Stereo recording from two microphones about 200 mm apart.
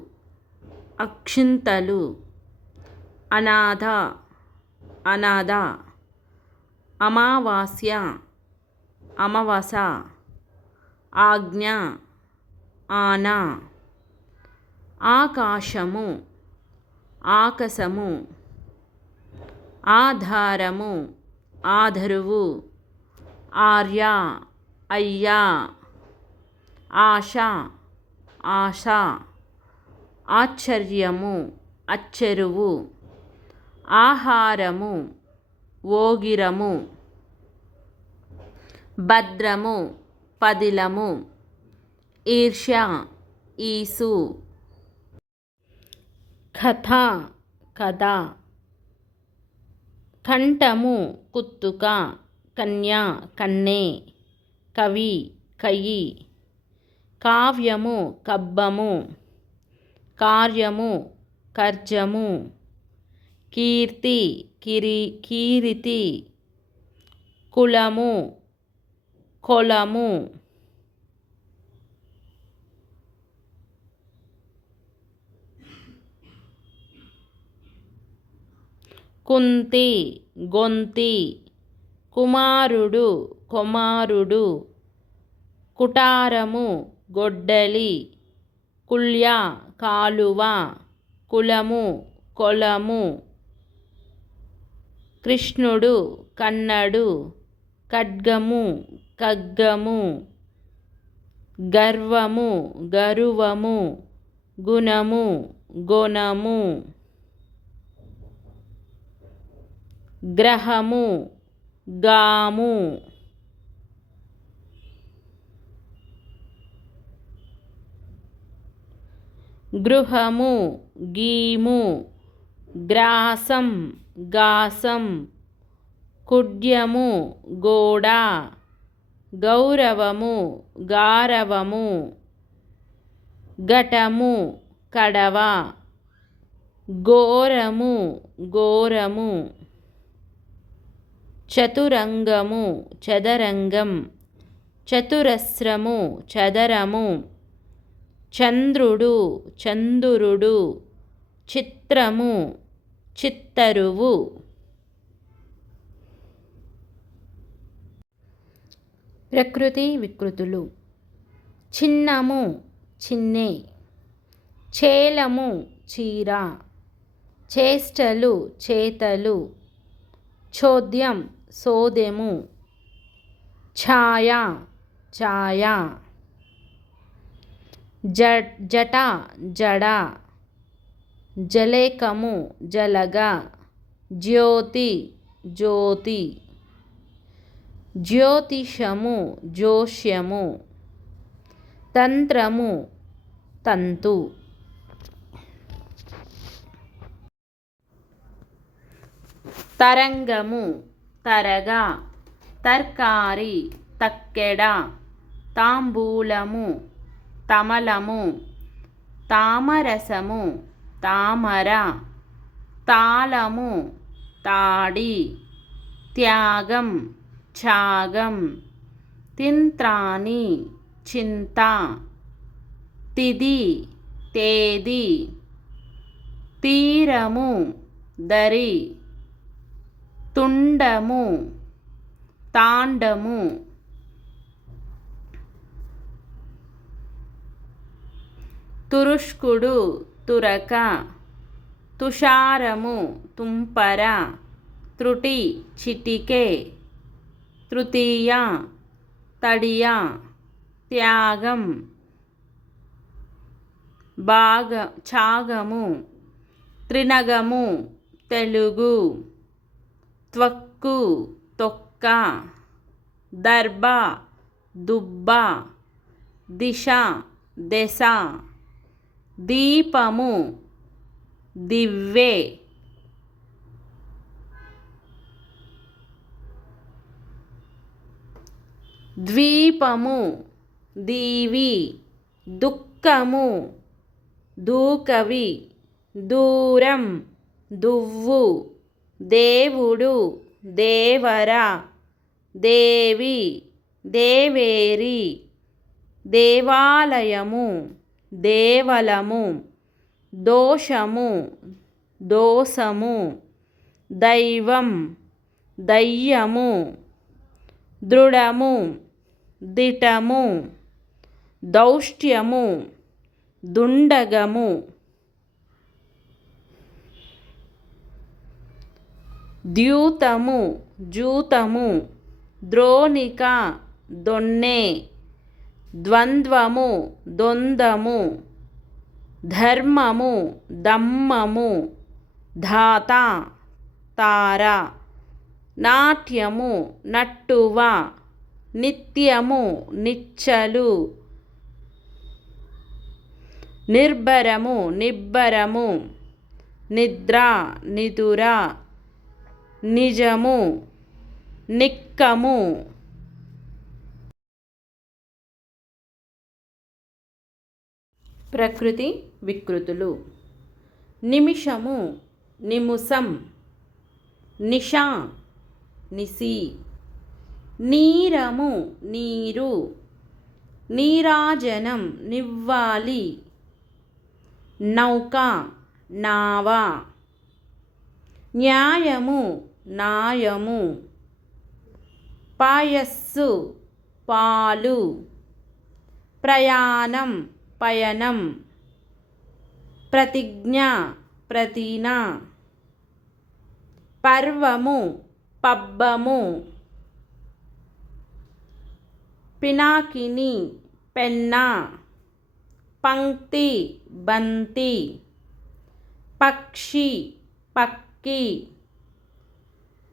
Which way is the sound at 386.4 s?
5° left (ahead or behind).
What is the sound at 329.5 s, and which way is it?
Speech, centre (ahead or behind).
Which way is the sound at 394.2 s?
Centre (ahead or behind).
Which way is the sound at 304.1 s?
5° right (ahead or behind).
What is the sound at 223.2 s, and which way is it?
A woman's voice, centre (ahead or behind).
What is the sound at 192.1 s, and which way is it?
A woman's voice, 5° right (ahead or behind).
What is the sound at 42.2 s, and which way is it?
A woman's voice, centre (ahead or behind).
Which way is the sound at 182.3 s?
5° right (ahead or behind).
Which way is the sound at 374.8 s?
Centre (ahead or behind).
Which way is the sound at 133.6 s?
5° left (ahead or behind).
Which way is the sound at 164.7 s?
5° left (ahead or behind).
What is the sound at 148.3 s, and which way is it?
A woman's voice, centre (ahead or behind).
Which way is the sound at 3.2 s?
5° left (ahead or behind).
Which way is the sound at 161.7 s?
5° left (ahead or behind).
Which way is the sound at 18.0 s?
5° right (ahead or behind).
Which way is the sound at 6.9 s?
5° left (ahead or behind).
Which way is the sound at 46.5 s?
10° left (ahead or behind).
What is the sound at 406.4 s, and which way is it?
A woman's voice, centre (ahead or behind).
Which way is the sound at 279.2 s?
5° left (ahead or behind).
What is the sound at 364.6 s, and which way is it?
A woman's voice, centre (ahead or behind).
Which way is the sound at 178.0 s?
Centre (ahead or behind).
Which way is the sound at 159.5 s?
5° left (ahead or behind).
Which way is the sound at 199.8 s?
Centre (ahead or behind).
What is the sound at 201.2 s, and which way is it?
A woman's voice, 5° left (ahead or behind).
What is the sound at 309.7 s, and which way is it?
A woman's voice, centre (ahead or behind).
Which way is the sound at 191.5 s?
Centre (ahead or behind).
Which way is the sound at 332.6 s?
Centre (ahead or behind).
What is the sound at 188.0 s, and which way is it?
Speech, centre (ahead or behind).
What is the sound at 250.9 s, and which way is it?
Speech, 5° left (ahead or behind).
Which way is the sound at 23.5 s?
5° left (ahead or behind).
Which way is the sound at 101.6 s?
5° left (ahead or behind).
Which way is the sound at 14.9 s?
5° left (ahead or behind).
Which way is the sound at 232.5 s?
5° left (ahead or behind).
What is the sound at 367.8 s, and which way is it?
A woman's voice, centre (ahead or behind).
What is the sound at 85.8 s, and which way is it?
Speech, 5° left (ahead or behind).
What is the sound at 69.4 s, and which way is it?
Speech, centre (ahead or behind).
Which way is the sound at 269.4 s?
5° left (ahead or behind).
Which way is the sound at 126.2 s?
5° left (ahead or behind).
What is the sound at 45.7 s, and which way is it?
Scissors, 5° left (ahead or behind).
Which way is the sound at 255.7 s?
5° right (ahead or behind).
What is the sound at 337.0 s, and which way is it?
Speech, 5° right (ahead or behind).